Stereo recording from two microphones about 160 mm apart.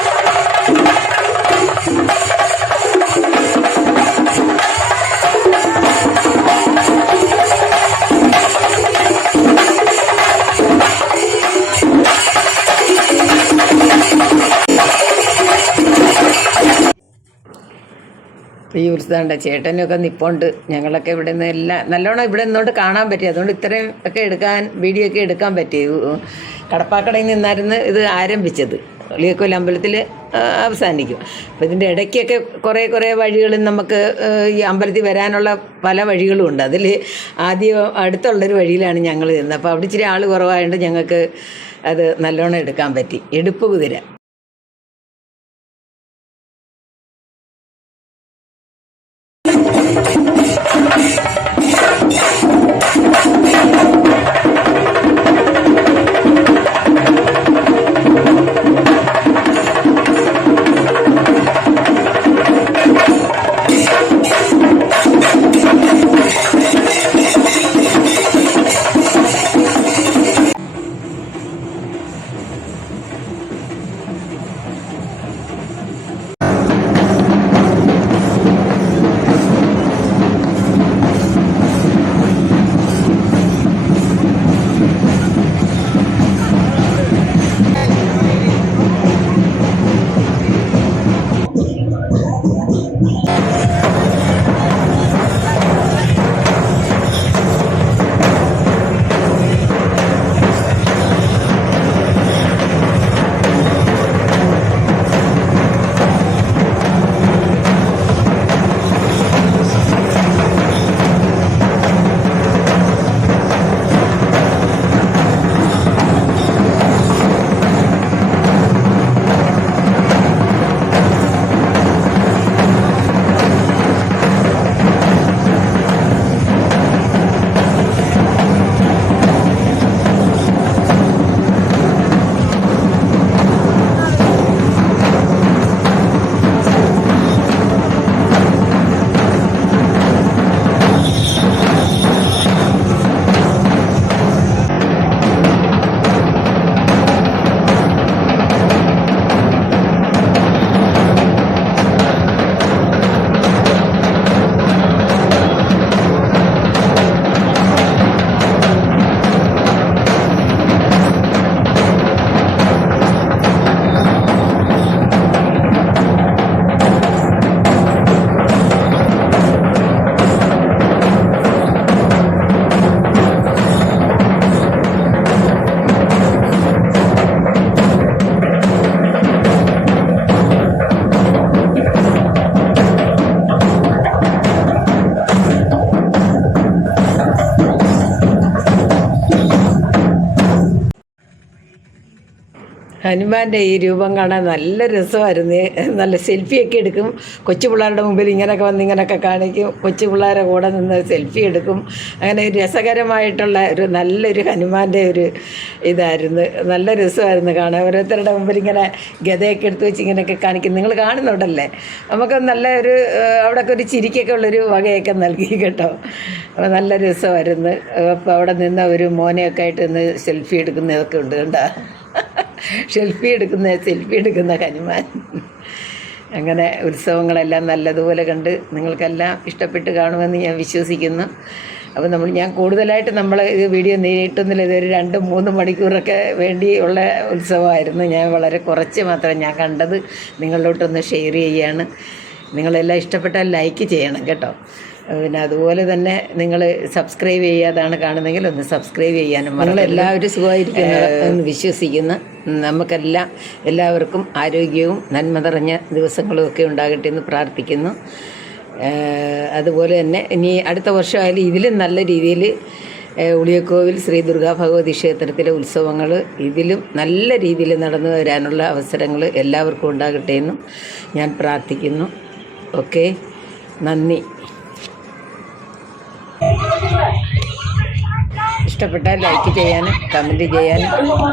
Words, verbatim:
വ്യൂർസ് വേണ്ട ചേട്ടനൊക്കെ നിപ്പുണ്ട്. ഞങ്ങളൊക്കെ ഇവിടെ നിന്ന് എല്ലാം നല്ലോണം ഇവിടെ നിന്നോണ്ട് കാണാൻ പറ്റി. അതുകൊണ്ട് ഇത്രയും ഒക്കെ എടുക്കാൻ വീഡിയോ ഒക്കെ എടുക്കാൻ പറ്റി. കടപ്പാക്കടയിൽ നിന്നായിരുന്നു ഇത് ആരംഭിച്ചത്. കളിയക്കോൽ അമ്പലത്തിൽ അവസാനിക്കും. അപ്പോൾ ഇതിൻ്റെ ഇടയ്ക്കൊക്കെ കുറേ കുറേ വഴികളും നമുക്ക് ഈ അമ്പലത്തിൽ വരാനുള്ള പല വഴികളും ഉണ്ട്. അതിൽ ആദ്യം അടുത്തുള്ളൊരു വഴിയിലാണ് ഞങ്ങൾ ചെന്നത്. അപ്പോൾ അവിടെ ഇച്ചിരി ആൾ കുറവായതുകൊണ്ട് ഞങ്ങൾക്ക് അത് നല്ലോണം എടുക്കാൻ പറ്റി. എടുപ്പ് കുതിര ഹനുമാൻ്റെ ഈ രൂപം കാണാൻ നല്ല രസമായിരുന്നു. നല്ല സെൽഫിയൊക്കെ എടുക്കും. കൊച്ചു പിള്ളേരുടെ മുമ്പിൽ ഇങ്ങനെയൊക്കെ വന്ന് ഇങ്ങനെയൊക്കെ കാണിക്കും. കൊച്ചു പിള്ളേരെ കൂടെ നിന്ന് സെൽഫി എടുക്കും. അങ്ങനെ ഒരു രസകരമായിട്ടുള്ള ഒരു നല്ലൊരു ഹനുമാൻ്റെ ഒരു ഇതായിരുന്നു. നല്ല രസമായിരുന്നു കാണാൻ. ഓരോരുത്തരുടെ മുമ്പിൽ ഇങ്ങനെ ഗതയൊക്കെ എടുത്ത് വെച്ച് ഇങ്ങനെയൊക്കെ കാണിക്കും. നിങ്ങൾ കാണുന്നുണ്ടല്ലേ? നമുക്ക് നല്ല ഒരു അവിടെയൊക്കെ ഒരു ചിരിക്കൊക്കെ ഉള്ളൊരു വകയൊക്കെ നൽകി കേട്ടോ. അപ്പോൾ നല്ല രസമായിരുന്നു. അപ്പോൾ അവിടെ നിന്ന് ഒരു മോനെയൊക്കെ ആയിട്ട് നിന്ന് സെൽഫി എടുക്കുന്നതൊക്കെ ഉണ്ട് കണ്ടോ. സെൽഫി എടുക്കുന്ന സെൽഫി എടുക്കുന്ന ഹനുമാൻ. അങ്ങനെ ഉത്സവങ്ങളെല്ലാം നല്ലതുപോലെ കണ്ട് നിങ്ങൾക്കെല്ലാം ഇഷ്ടപ്പെട്ട് കാണുമെന്ന് ഞാൻ വിശ്വസിക്കുന്നു. അപ്പോൾ നമ്മൾ ഞാൻ കൂടുതലായിട്ട് നമ്മൾ ഇത് വീഡിയോ നേരിട്ടുന്നില്ല. ഇതൊരു രണ്ട് മൂന്ന് മണിക്കൂറൊക്കെ വേണ്ടിയുള്ള ഉത്സവമായിരുന്നു. ഞാൻ വളരെ കുറച്ച് മാത്രമേ ഞാൻ കണ്ടത് നിങ്ങളിലോട്ടൊന്ന് ഷെയർ ചെയ്യുകയാണ്. നിങ്ങളെല്ലാം ഇഷ്ടപ്പെട്ടാൽ ലൈക്ക് ചെയ്യണം കേട്ടോ. പിന്നെ അതുപോലെ തന്നെ നിങ്ങൾ സബ്സ്ക്രൈബ് ചെയ്യാതാണ് കാണുന്നതെങ്കിൽ ഒന്ന് സബ്സ്ക്രൈബ് ചെയ്യാനും നമ്മളെല്ലാവരും സുഖമായിരിക്കുന്നു വിശ്വസിക്കുന്നു. നമുക്കെല്ലാം എല്ലാവർക്കും ആരോഗ്യവും നന്മ നിറഞ്ഞ ദിവസങ്ങളും ഒക്കെ ഉണ്ടാകട്ടെ എന്ന് പ്രാർത്ഥിക്കുന്നു. അതുപോലെ തന്നെ ഇനി അടുത്ത വർഷമായാലും ഇതിലും നല്ല രീതിയിൽ ഉളിയക്കോവിൽ ശ്രീ ദുർഗാ ഭഗവതി ക്ഷേത്രത്തിലെ ഉത്സവങ്ങൾ ഇതിലും നല്ല രീതിയിൽ നടന്നു വരാനുള്ള അവസരങ്ങൾ എല്ലാവർക്കും ഉണ്ടാകട്ടെ എന്നും ഞാൻ പ്രാർത്ഥിക്കുന്നു. ഓക്കെ, നന്ദി. ഇഷ്ടപ്പെട്ടാൽ ലൈക്ക് ചെയ്യാനും കമൻറ്റ് ചെയ്യാനും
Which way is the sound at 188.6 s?
Centre (ahead or behind).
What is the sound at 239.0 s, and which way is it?
Speech, centre (ahead or behind).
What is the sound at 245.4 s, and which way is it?
Speech, 10° right (ahead or behind).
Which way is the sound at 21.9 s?
5° right (ahead or behind).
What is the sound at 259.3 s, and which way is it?
Speech, 5° right (ahead or behind).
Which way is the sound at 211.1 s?
5° right (ahead or behind).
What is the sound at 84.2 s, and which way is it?
Vehicle, centre (ahead or behind).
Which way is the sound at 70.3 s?
Centre (ahead or behind).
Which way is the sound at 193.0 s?
Centre (ahead or behind).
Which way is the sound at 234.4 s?
10° right (ahead or behind).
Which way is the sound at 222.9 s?
5° right (ahead or behind).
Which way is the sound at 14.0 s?
Centre (ahead or behind).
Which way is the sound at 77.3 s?
Centre (ahead or behind).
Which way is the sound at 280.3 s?
5° right (ahead or behind).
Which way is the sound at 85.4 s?
Centre (ahead or behind).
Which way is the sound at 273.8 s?
Centre (ahead or behind).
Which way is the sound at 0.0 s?
Centre (ahead or behind).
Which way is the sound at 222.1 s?
10° right (ahead or behind).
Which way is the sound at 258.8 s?
5° right (ahead or behind).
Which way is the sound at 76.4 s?
20° right (ahead or behind).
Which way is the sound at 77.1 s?
20° right (ahead or behind).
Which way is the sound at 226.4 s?
10° right (ahead or behind).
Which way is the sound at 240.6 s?
5° right (ahead or behind).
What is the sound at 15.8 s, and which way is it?
Music, centre (ahead or behind).